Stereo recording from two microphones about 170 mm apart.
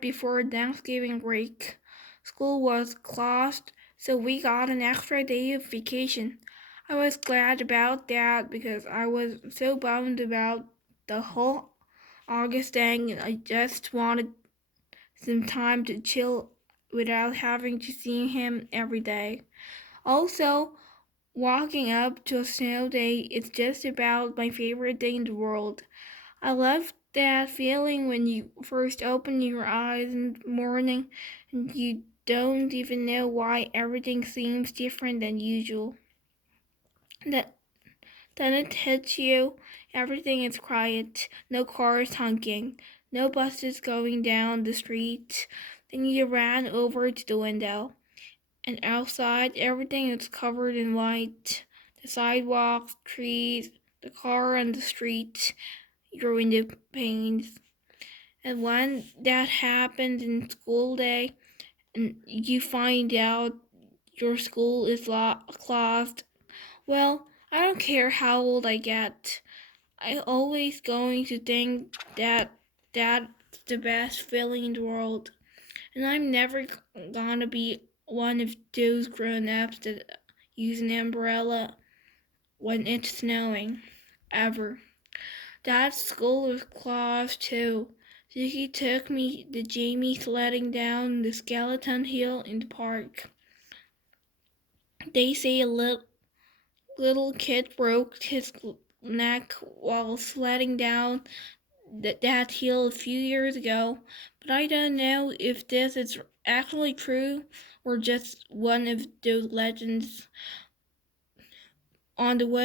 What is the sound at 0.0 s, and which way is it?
Speech, 45° right (ahead or behind).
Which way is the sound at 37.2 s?
50° right (ahead or behind).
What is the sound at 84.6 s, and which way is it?
Speech, 60° right (ahead or behind).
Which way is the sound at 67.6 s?
60° right (ahead or behind).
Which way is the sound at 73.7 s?
70° right (ahead or behind).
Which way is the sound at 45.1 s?
50° right (ahead or behind).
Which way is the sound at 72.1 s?
55° right (ahead or behind).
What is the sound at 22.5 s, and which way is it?
Speech, 50° right (ahead or behind).